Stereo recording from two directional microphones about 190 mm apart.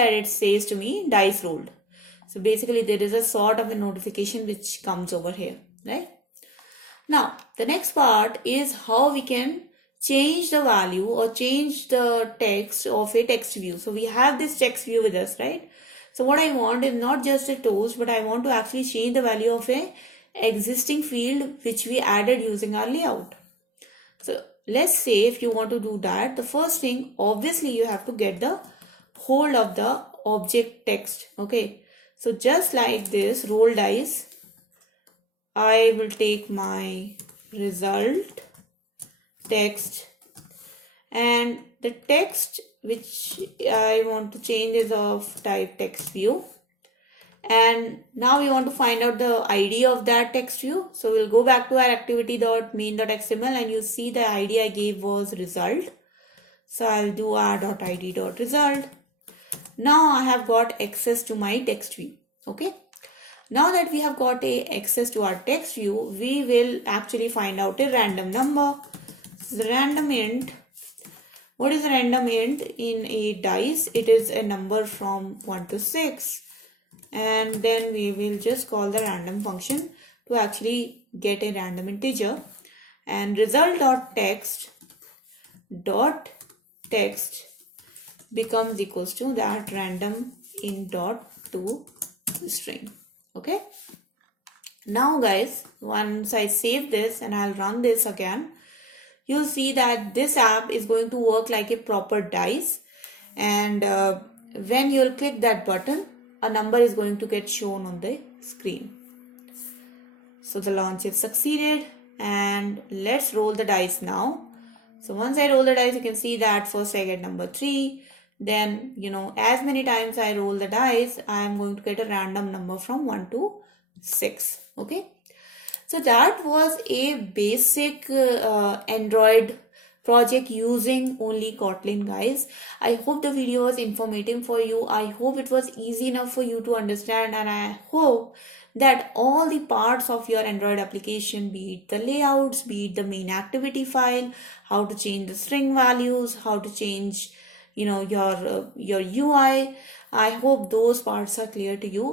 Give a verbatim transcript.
and it says to me dice rolled. So basically there is a sort of a notification which comes over here, right? Now the next part is how we can change the value or change the text of a text view. So we have this text view with us, right? So what I want is not just a toast, but I want to actually change the value of a existing field which we added using our layout. So let's say if you want to do that, the first thing, obviously you have to get the hold of the object text. Okay, so just like this, roll dice, I will take my result text, and the text which I want to change is of type text view. And now we want to find out the I D of that text view. So we'll go back to our activity.main.xml, and you see the I D I gave was result. So I'll do r.id.result. Now I have got access to my text view. Okay. Now that we have got a access to our text view, we will actually find out a random number. So the random int. What is a random int in a dice? It is a number from one to six. And then we will just call the random function to actually get a random integer. And result.text dot text becomes equals to that random int dot to string. Okay. Now guys, once I save this and I'll run this again, you'll see that this app is going to work like a proper dice. And uh, when you'll click that button, a number is going to get shown on the screen. So the launch is succeeded, and let's roll the dice now. So once I roll the dice, you can see that first I get number three. Then, you know, as many times I roll the dice, I am going to get a random number from one to six. Okay. So that was a basic uh, Android project using only Kotlin, guys. I hope the video was informative for you. I hope it was easy enough for you to understand, and I hope that all the parts of your Android application, be it the layouts, be it the main activity file, how to change the string values, how to change, you know, your uh, your U I, I hope those parts are clear to you.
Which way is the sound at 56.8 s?
40° left (ahead or behind).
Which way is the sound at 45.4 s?
40° left (ahead or behind).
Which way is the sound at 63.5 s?
40° left (ahead or behind).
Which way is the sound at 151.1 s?
40° left (ahead or behind).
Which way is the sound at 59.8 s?
40° left (ahead or behind).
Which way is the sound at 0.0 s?
40° left (ahead or behind).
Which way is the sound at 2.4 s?
40° left (ahead or behind).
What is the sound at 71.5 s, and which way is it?
Speech, 40° left (ahead or behind).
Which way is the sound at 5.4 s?
40° left (ahead or behind).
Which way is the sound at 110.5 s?
35° left (ahead or behind).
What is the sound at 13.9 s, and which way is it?
A woman's voice, 40° left (ahead or behind).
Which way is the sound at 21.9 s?
40° left (ahead or behind).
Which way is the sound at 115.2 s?
40° left (ahead or behind).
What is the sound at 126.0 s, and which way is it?
A woman's voice, 40° left (ahead or behind).